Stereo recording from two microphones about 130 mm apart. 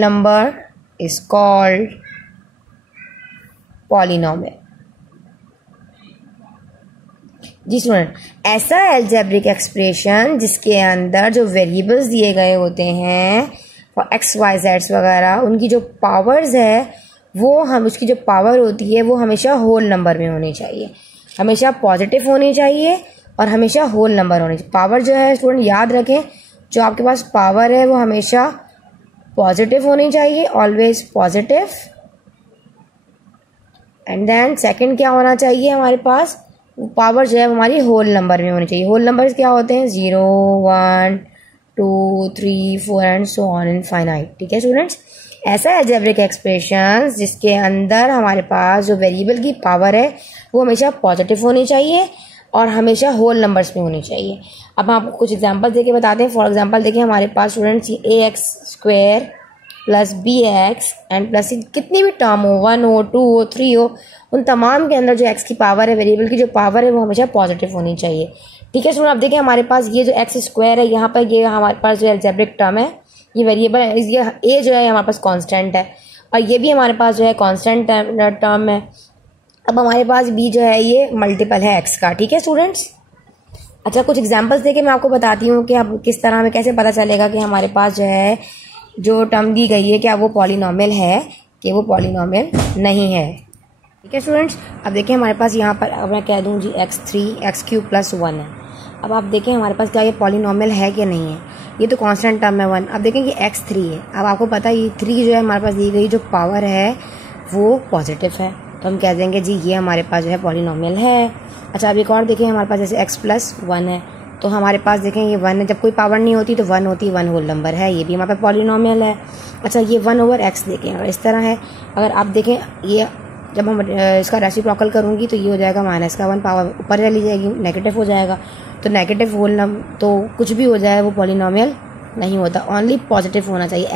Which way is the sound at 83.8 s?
30° left (ahead or behind).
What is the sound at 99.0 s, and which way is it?
A woman's voice, 40° left (ahead or behind).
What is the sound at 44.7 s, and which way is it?
A woman's voice, 20° left (ahead or behind).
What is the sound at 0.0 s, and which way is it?
Speech, 20° left (ahead or behind).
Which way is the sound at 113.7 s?
40° left (ahead or behind).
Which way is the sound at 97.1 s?
20° left (ahead or behind).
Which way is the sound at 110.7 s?
40° left (ahead or behind).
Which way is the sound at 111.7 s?
35° left (ahead or behind).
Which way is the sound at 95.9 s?
40° left (ahead or behind).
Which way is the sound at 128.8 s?
20° left (ahead or behind).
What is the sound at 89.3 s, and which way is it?
A woman's voice, 15° left (ahead or behind).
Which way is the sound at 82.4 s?
30° left (ahead or behind).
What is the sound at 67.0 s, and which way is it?
A woman's voice, 30° left (ahead or behind).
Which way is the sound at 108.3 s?
40° left (ahead or behind).